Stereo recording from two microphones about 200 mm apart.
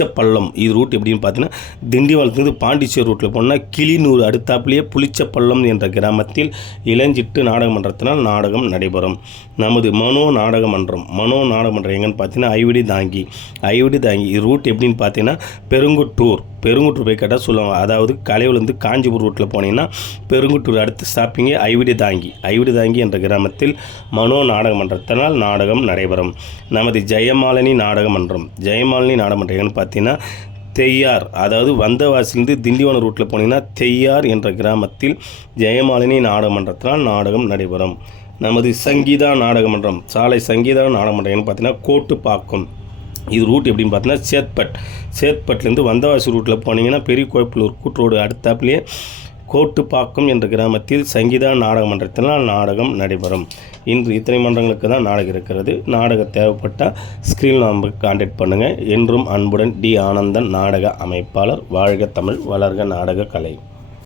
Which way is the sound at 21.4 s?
50° left (ahead or behind).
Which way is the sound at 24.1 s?
25° left (ahead or behind).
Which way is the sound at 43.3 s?
50° left (ahead or behind).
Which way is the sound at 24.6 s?
35° left (ahead or behind).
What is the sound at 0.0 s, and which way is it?
Speech, 50° left (ahead or behind).